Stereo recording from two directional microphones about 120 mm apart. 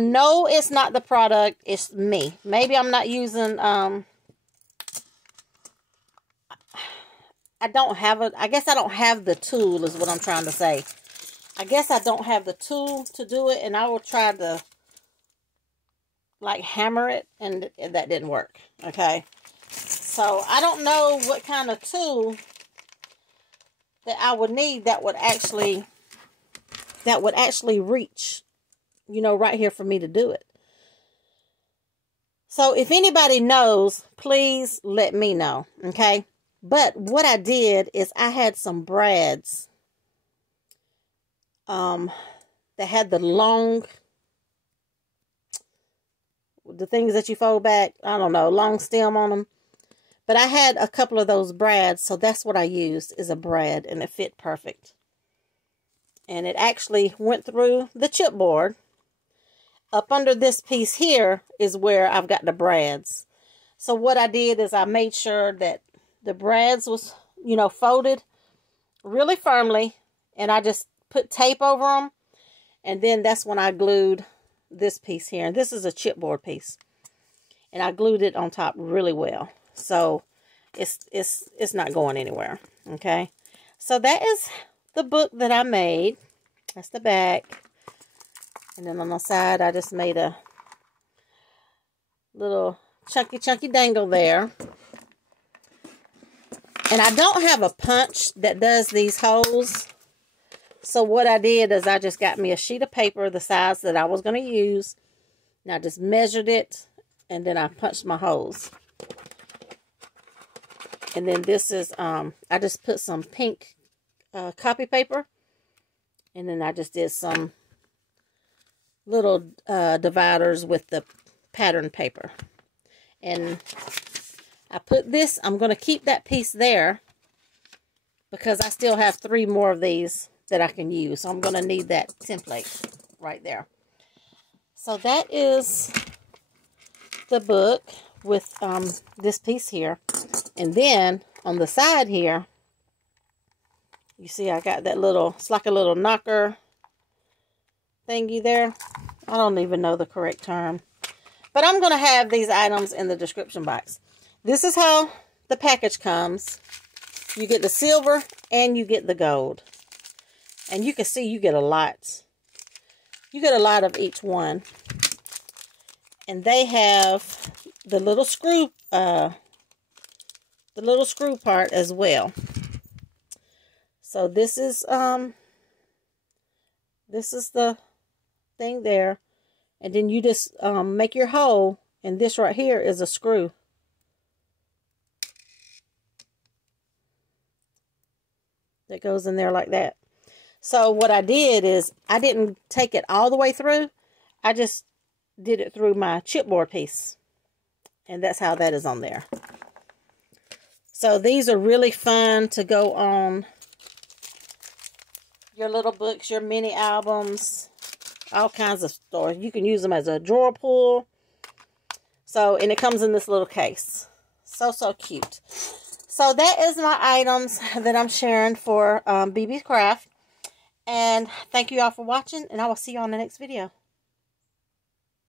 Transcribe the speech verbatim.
No, it's not the product. It's me. Maybe I'm not using, um, I don't have a, I guess I don't have the tool is what I'm trying to say. I guess I don't have the tool to do it, and I will try to, like, hammer it, and that didn't work, okay? So, I don't know what kind of tool that I would need that would actually, that would actually reach, you know, right here for me to do it. So, if anybody knows, please let me know, okay? But what I did is I had some brads um, that had the long, the things that you fold back, I don't know, long stem on them. But I had a couple of those brads, so that's what I used is a brad, and it fit perfect. And it actually went through the chipboard. Up under this piece here is where I've got the brads. So what I did is I made sure that the brads was, you know, folded really firmly, and I just put tape over them, and then that's when I glued this piece here. And this is a chipboard piece, and I glued it on top really well, so it's it's it's not going anywhere. Okay, so that is the book that I made. That's the back, and then on the side I just made a little chunky chunky dangle there. And I don't have a punch that does these holes. So what I did is I just got me a sheet of paper, the size that I was going to use. And I just measured it. And then I punched my holes. And then this is, um, I just put some pink uh, copy paper. And then I just did some little uh, dividers with the pattern paper. And I put this, I'm going to keep that piece there because I still have three more of these that I can use. So I'm going to need that template right there. So that is the book with um, this piece here. And then on the side here, you see I got that little, it's like a little knocker thingy there. I don't even know the correct term. But I'm going to have these items in the description box. This is how the package comes. You get the silver and you get the gold. And you can see you get a lot. You get a lot of each one. And they have the little screw, uh, the little screw part as well. So this is, um, this is the thing there. And then you just um, make your hole. And this right here is a screw. That goes in there like that. So what I did is I didn't take it all the way through. I just did it through my chipboard piece. And that's how that is on there. So these are really fun to go on your little books, your mini albums, all kinds of stores. You can use them as a drawer pull. So, and it comes in this little case. So, so cute. So that is my items that I'm sharing for um, B B's Craft. And thank you all for watching, and I will see you on the next video.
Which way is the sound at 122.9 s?
60° left (ahead or behind).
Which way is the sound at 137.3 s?
50° left (ahead or behind).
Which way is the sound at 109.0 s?
80° right.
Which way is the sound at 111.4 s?
10° right (ahead or behind).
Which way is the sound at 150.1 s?
Centre (ahead or behind).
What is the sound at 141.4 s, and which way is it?
Speech, 35° left (ahead or behind).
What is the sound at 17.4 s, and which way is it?
Speech, 30° left (ahead or behind).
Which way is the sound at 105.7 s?
50° left (ahead or behind).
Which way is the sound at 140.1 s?
40° left (ahead or behind).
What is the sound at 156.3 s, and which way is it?
Speech, 25° left (ahead or behind).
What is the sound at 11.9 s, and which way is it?
Speech, 35° left (ahead or behind).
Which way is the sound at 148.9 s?
25° left (ahead or behind).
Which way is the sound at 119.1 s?
50° left (ahead or behind).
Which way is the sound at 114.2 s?
20° left (ahead or behind).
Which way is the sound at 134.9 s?
40° left (ahead or behind).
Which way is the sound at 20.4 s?
45° left (ahead or behind).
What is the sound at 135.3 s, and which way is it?
Speech, 50° left (ahead or behind).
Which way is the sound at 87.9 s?
20° left (ahead or behind).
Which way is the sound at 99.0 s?
55° left (ahead or behind).